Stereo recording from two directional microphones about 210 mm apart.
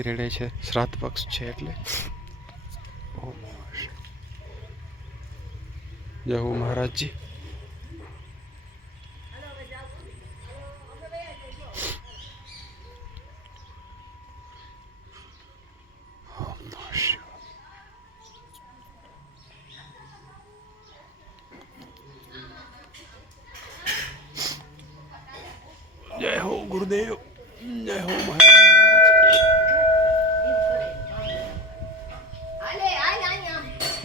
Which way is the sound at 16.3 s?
15° right (ahead or behind).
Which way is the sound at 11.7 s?
10° right (ahead or behind).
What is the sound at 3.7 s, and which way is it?
Speech, 15° right (ahead or behind).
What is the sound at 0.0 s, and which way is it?
Speech, 10° right (ahead or behind).